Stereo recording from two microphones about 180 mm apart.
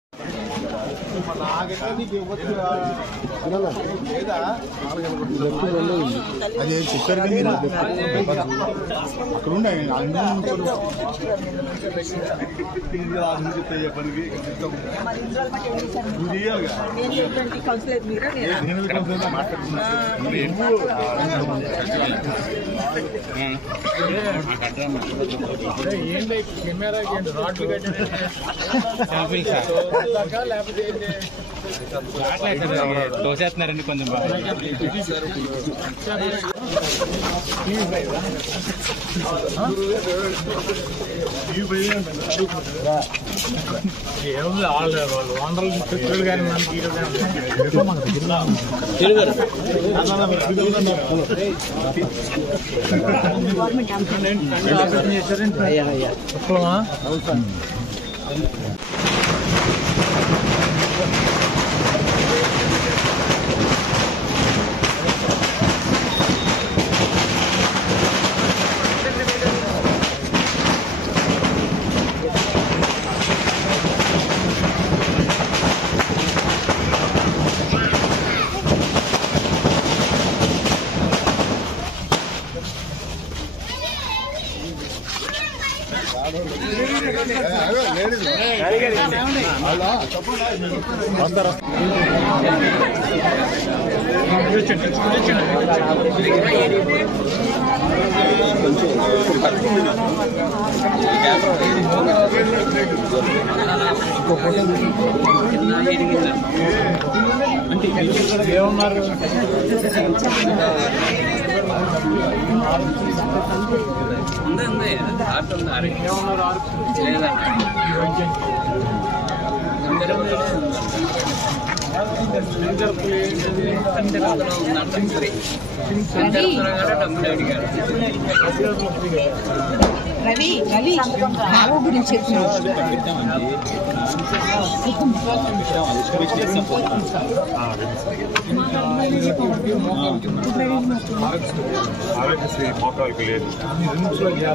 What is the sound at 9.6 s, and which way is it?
Speech, 45° right (ahead or behind).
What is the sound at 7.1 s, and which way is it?
Speech, 55° right (ahead or behind).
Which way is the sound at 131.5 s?
50° left (ahead or behind).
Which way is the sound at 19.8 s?
50° left (ahead or behind).